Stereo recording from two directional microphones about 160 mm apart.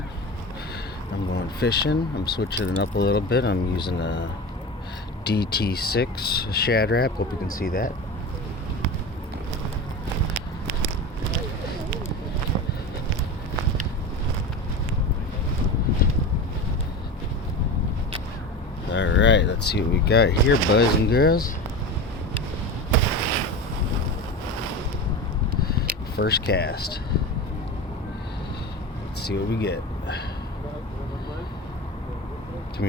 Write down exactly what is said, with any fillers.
I'm going fishing. I'm switching it up a little bit. I'm using a D T six Shad Rap. Hope you can see that. Alright, let's see what we got here, boys and girls. First cast. Let's see what we get. Come here.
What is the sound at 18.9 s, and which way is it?
Speech, 90° left.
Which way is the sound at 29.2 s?
90° left.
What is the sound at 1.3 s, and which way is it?
Speech, 90° left.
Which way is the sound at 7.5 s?
65° left (ahead or behind).